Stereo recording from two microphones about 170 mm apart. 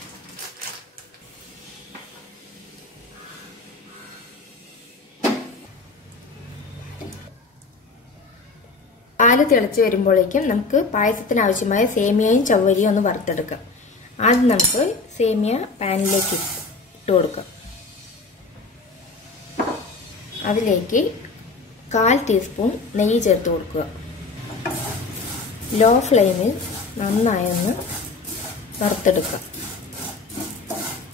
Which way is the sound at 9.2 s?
50° left (ahead or behind).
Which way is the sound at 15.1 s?
40° left (ahead or behind).